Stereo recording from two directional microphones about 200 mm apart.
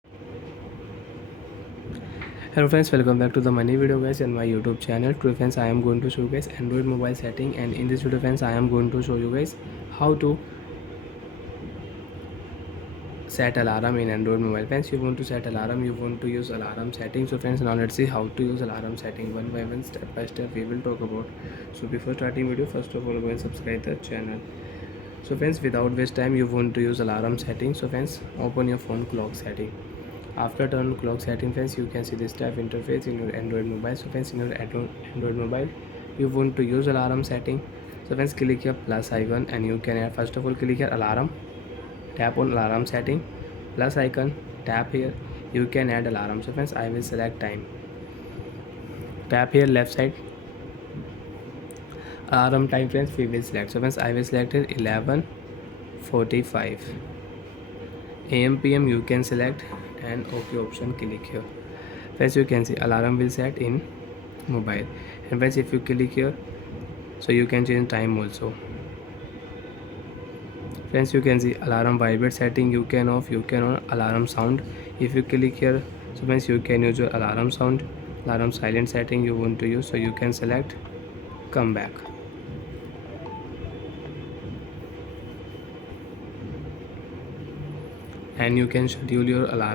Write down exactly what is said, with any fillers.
Hello friends, welcome back to the money video guys in my YouTube channel. Today friends, I am going to show you guys Android mobile setting, and in this video friends, I am going to show you guys how to set alarm in Android mobile. Friends, you want to set alarm, you want to use alarm setting. So friends, now let's see how to use alarm setting one by one, step by step we will talk about. So before starting video, first of all go and subscribe the channel. So friends, without waste time, you want to use alarm setting. So friends, open your phone clock setting. After turn clock setting friends, you can see this type interface in your Android mobile. So friends, in your Android mobile you want to use alarm setting. So friends, click here plus icon and you can add, first of all click here alarm, tap on alarm setting, plus icon, tap here, you can add alarm. So friends, I will select time, tap here left side alarm time friends, we will select. So friends, I will select here eleven forty-five A M P M, you can select and OK option click here. Friends, you can see alarm will set in mobile, and friends if you click here, so you can change time also. Friends, you can see alarm vibrate setting, you can off, you can on alarm sound. If you click here, so friends you can use your alarm sound. Alarm silent setting you want to use, so you can select come back. And you can schedule your alarm.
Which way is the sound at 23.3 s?
45° left (ahead or behind).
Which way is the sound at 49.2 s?
55° left (ahead or behind).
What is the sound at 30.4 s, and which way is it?
Speech, 50° left (ahead or behind).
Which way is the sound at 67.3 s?
55° left (ahead or behind).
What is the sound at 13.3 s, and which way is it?
Speech, 45° left (ahead or behind).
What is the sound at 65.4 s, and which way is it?
Speech, 55° left (ahead or behind).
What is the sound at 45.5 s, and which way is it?
Speech, 50° left (ahead or behind).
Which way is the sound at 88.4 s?
55° left (ahead or behind).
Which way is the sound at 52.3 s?
50° left (ahead or behind).